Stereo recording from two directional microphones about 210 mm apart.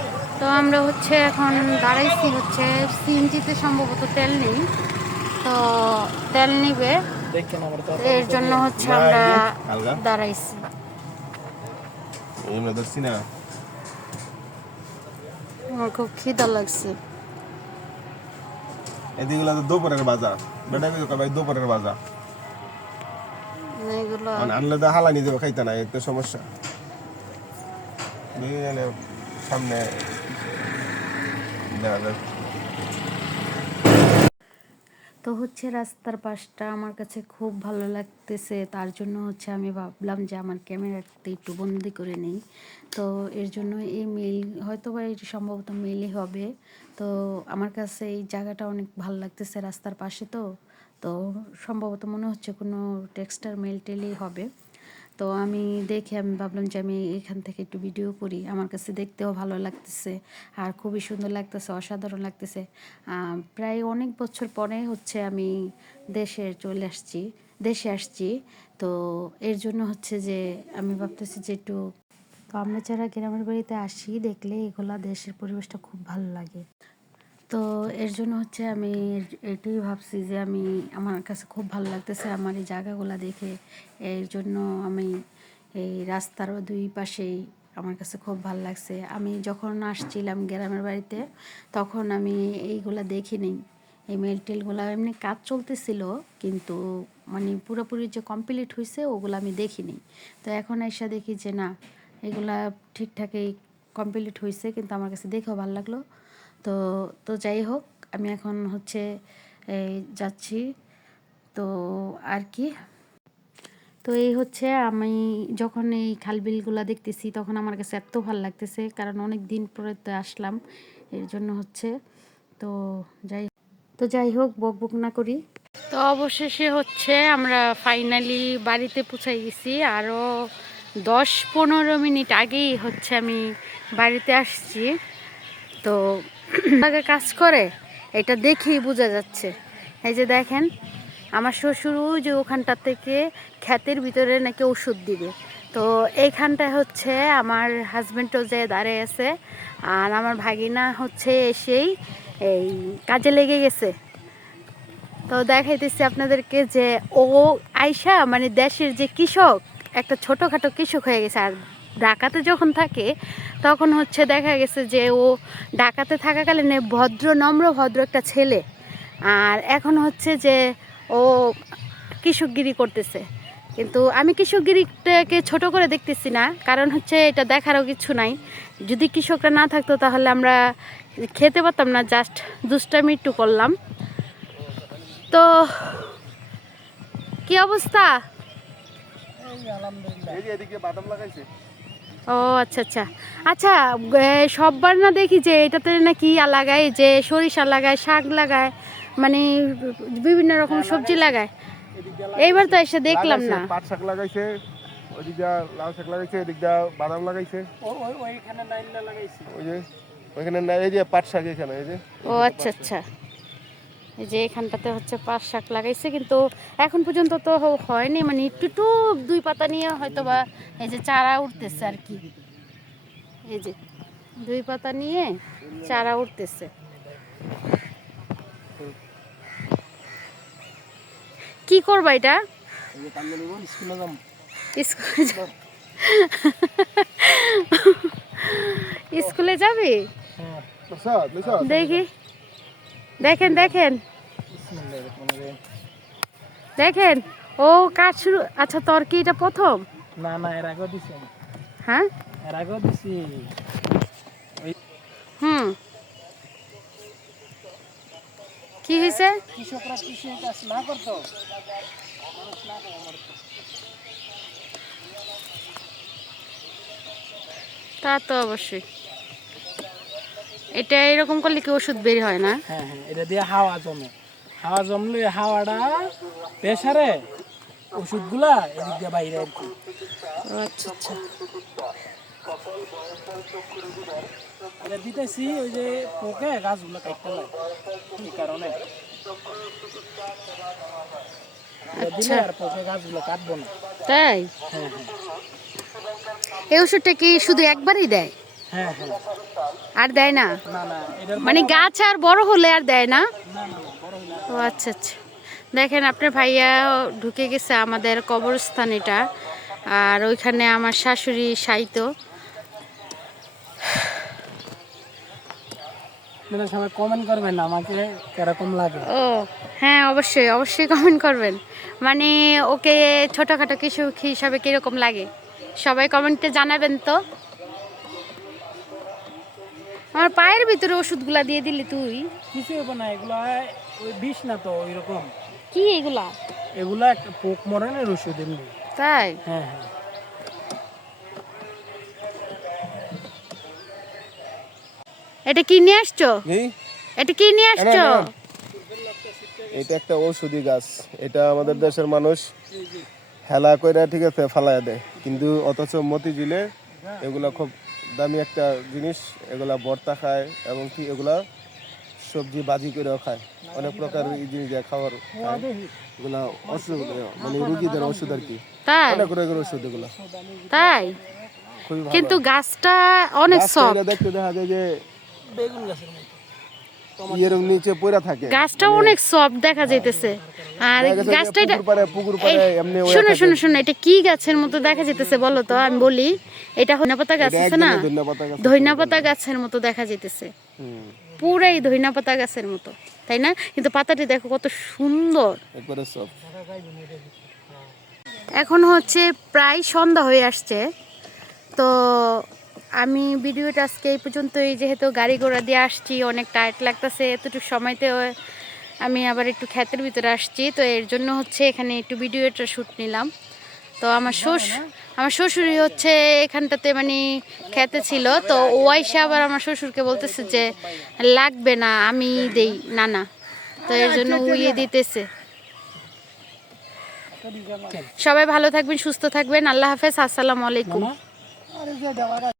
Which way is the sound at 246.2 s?
25° right (ahead or behind).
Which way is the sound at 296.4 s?
15° right (ahead or behind).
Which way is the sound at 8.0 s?
10° right (ahead or behind).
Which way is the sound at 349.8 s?
20° right (ahead or behind).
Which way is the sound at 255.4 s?
Centre (ahead or behind).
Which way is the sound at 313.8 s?
5° right (ahead or behind).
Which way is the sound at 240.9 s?
20° right (ahead or behind).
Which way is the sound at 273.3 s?
10° right (ahead or behind).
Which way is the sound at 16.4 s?
20° right (ahead or behind).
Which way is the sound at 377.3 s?
20° right (ahead or behind).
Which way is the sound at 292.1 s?
20° right (ahead or behind).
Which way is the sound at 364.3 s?
15° right (ahead or behind).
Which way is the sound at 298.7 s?
Centre (ahead or behind).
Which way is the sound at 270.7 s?
5° right (ahead or behind).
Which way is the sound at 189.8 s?
Centre (ahead or behind).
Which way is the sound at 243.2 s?
10° right (ahead or behind).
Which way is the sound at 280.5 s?
30° right (ahead or behind).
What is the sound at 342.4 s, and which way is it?
Clip-clop, 40° left (ahead or behind).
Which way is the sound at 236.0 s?
10° right (ahead or behind).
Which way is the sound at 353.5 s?
15° right (ahead or behind).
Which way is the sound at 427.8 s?
5° right (ahead or behind).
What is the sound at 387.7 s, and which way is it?
Speech, 10° right (ahead or behind).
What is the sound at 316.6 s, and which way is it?
Speech, 20° right (ahead or behind).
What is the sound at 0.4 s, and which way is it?
Speech, 5° right (ahead or behind).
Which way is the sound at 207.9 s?
15° right (ahead or behind).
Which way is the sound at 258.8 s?
10° right (ahead or behind).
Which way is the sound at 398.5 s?
10° right (ahead or behind).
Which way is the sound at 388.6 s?
5° right (ahead or behind).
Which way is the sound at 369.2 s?
20° right (ahead or behind).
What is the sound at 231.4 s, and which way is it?
Speech, 10° right (ahead or behind).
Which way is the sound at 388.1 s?
30° right (ahead or behind).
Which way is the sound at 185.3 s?
5° left (ahead or behind).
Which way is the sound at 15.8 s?
10° right (ahead or behind).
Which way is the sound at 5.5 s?
10° right (ahead or behind).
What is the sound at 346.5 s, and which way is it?
Speech, 30° right (ahead or behind).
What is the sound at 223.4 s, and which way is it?
Speech, 10° right (ahead or behind).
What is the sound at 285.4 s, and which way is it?
Speech, 5° right (ahead or behind).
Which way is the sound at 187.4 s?
5° right (ahead or behind).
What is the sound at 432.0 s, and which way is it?
Speech, 20° right (ahead or behind).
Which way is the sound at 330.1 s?
10° right (ahead or behind).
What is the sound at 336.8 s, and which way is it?
A woman's voice, 5° right (ahead or behind).